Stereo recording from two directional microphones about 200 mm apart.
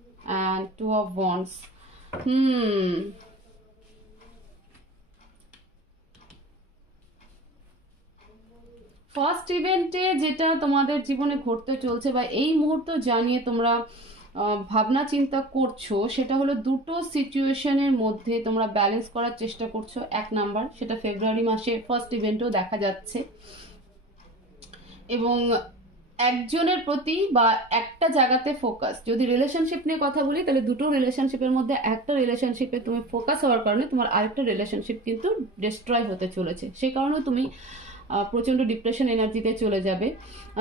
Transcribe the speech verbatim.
and Two of Wands. Hmm. First ইভেন্টে যেটা তোমাদের জীবনে ঘটতে চলছে বা এই মুহূর্তে জানিয়ে তোমরা ভাবনা চিন্তা করছো, সেটা হলো দুটো সিচুয়েশনের মধ্যে তোমরা ব্যালেন্স করার চেষ্টা করছো। এক নাম্বার, সেটা ফেব্রুয়ারি মাসে ফার্স্ট ইভেন্টেও দেখা যাচ্ছে, এবং একজনের প্রতি বা একটা জায়গাতে ফোকাস। যদি রিলেশনশিপ নিয়ে কথা বলি, তাহলে দুটো রিলেশনশিপের মধ্যে একটা রিলেশনশিপে তুমি ফোকাস হওয়ার কারণে তোমার আরেকটা রিলেশনশিপ কিন্তু ডিস্ট্রয় হতে চলেছে। সেই কারণে তুমি প্রচন্ড ডিপ্রেশন এনার্জিতে চলে যাবে।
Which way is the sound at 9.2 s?
25° right (ahead or behind).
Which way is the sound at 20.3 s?
35° right (ahead or behind).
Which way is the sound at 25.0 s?
30° right (ahead or behind).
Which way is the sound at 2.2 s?
30° right (ahead or behind).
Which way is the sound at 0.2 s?
35° right (ahead or behind).